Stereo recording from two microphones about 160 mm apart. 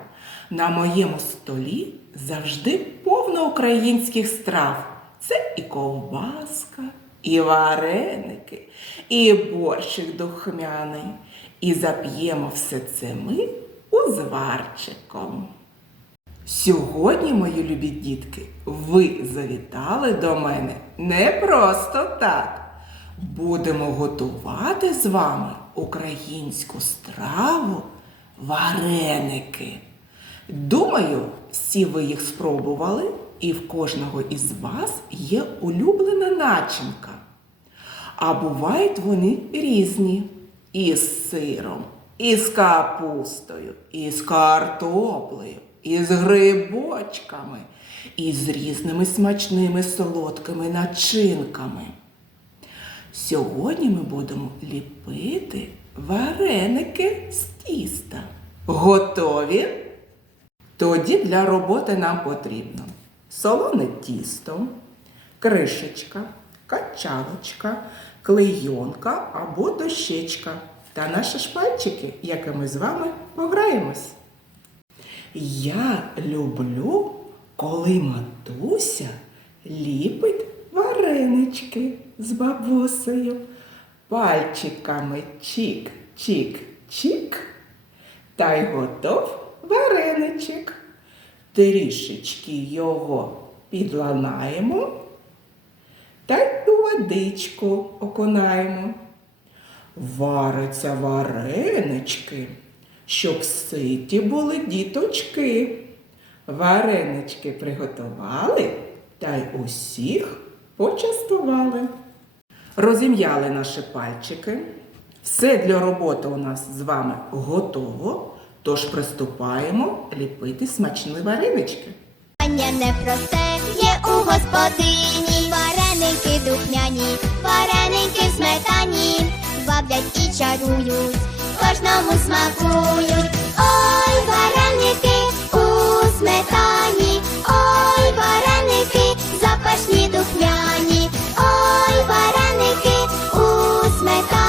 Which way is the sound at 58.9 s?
30° right (ahead or behind).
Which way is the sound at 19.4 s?
30° right (ahead or behind).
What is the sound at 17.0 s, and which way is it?
Speech, 30° right (ahead or behind).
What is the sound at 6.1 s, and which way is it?
Speech, 40° right (ahead or behind).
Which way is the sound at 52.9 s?
30° right (ahead or behind).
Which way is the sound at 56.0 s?
30° right (ahead or behind).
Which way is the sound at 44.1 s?
30° right (ahead or behind).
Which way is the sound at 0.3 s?
40° right (ahead or behind).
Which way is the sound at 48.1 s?
30° right (ahead or behind).